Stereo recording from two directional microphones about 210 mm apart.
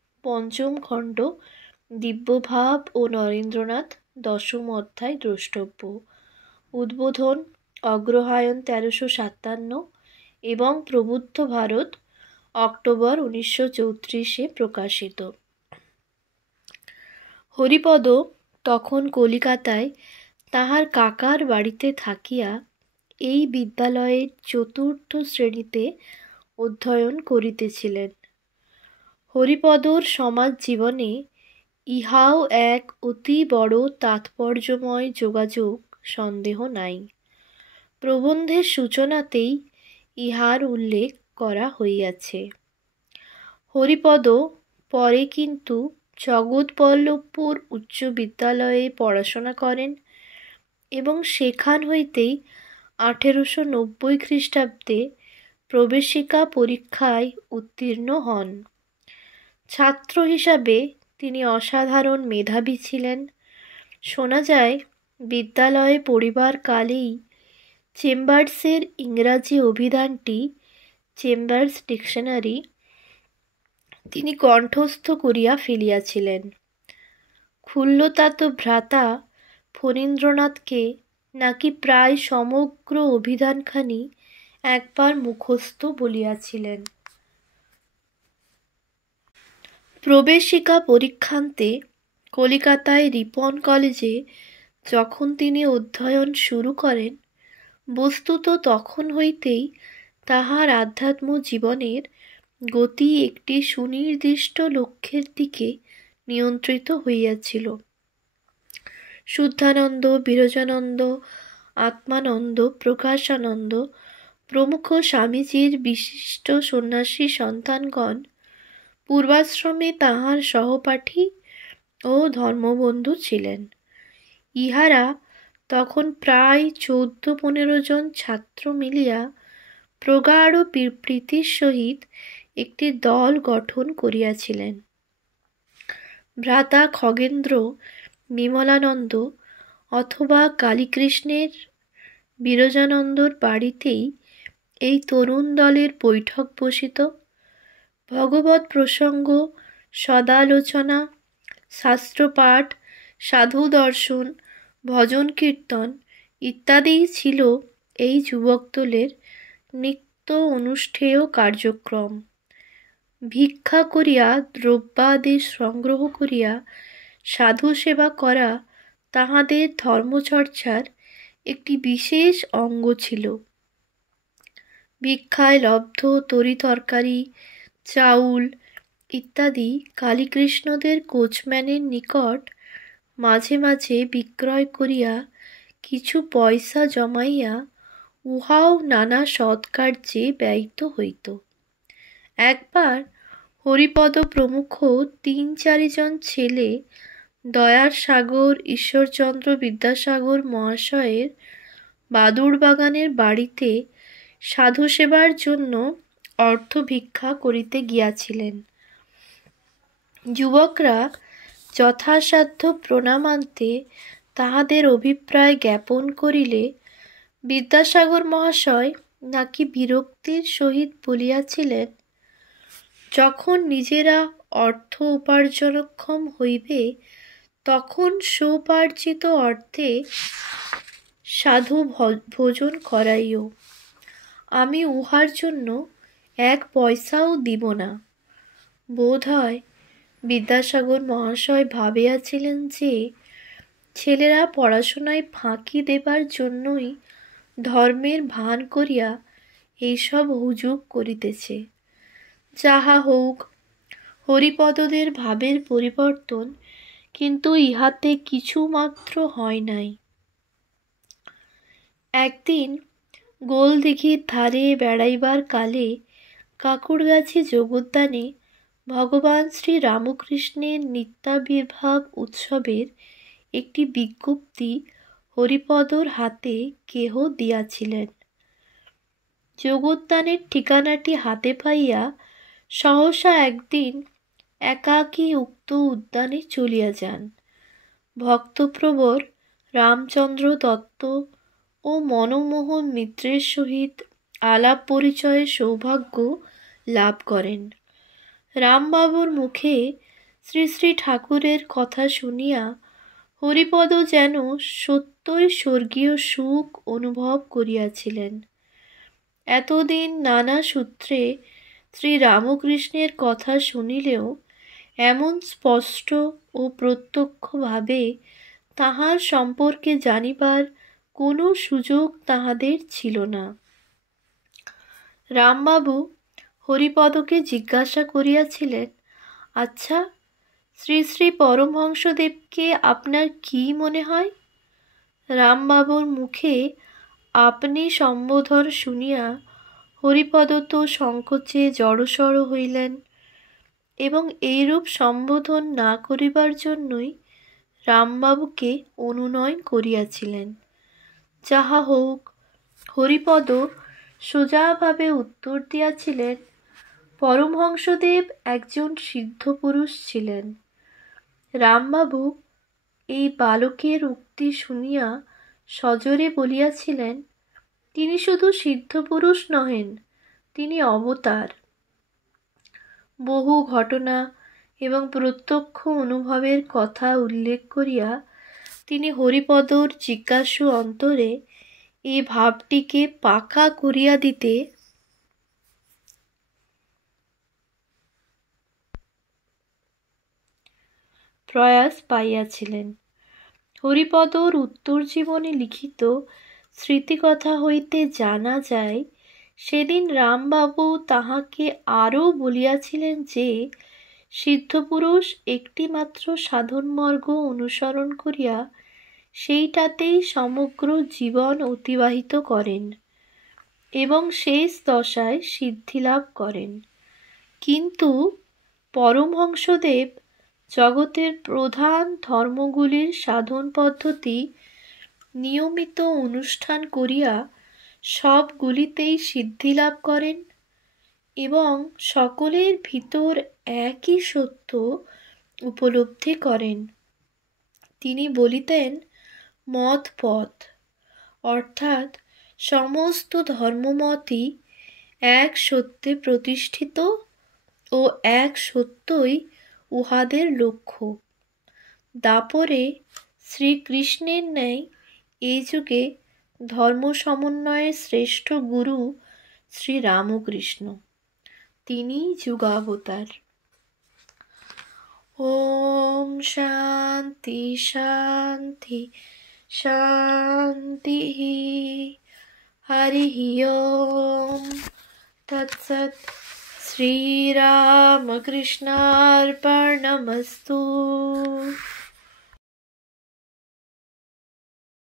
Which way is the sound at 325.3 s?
35° right (ahead or behind).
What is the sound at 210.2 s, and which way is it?
Speech, 35° right (ahead or behind).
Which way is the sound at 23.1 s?
35° right (ahead or behind).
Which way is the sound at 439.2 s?
50° right (ahead or behind).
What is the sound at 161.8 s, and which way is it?
Speech, 40° right (ahead or behind).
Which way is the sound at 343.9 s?
35° right (ahead or behind).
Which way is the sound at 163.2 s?
40° right (ahead or behind).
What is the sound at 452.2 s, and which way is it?
Speech, 45° right (ahead or behind).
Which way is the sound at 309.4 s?
35° right (ahead or behind).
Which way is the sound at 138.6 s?
40° right (ahead or behind).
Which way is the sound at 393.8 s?
30° right (ahead or behind).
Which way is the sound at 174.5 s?
40° right (ahead or behind).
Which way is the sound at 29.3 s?
35° right (ahead or behind).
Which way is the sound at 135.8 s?
40° right (ahead or behind).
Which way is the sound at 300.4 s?
35° right (ahead or behind).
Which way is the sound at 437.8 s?
50° right (ahead or behind).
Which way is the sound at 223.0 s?
45° right (ahead or behind).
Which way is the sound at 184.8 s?
40° right (ahead or behind).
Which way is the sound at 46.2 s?
35° right (ahead or behind).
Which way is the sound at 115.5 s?
35° right (ahead or behind).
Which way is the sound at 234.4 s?
40° right (ahead or behind).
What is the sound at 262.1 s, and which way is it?
Speech, 35° right (ahead or behind).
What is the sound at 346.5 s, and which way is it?
Speech, 35° right (ahead or behind).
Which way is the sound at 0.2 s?
35° right (ahead or behind).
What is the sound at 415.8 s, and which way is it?
Speech, 35° right (ahead or behind).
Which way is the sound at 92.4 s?
35° right (ahead or behind).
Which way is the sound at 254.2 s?
40° right (ahead or behind).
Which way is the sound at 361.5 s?
30° right (ahead or behind).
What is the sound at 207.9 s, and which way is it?
Speech, 40° right (ahead or behind).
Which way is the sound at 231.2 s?
45° right (ahead or behind).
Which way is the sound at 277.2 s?
35° right (ahead or behind).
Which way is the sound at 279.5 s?
30° right (ahead or behind).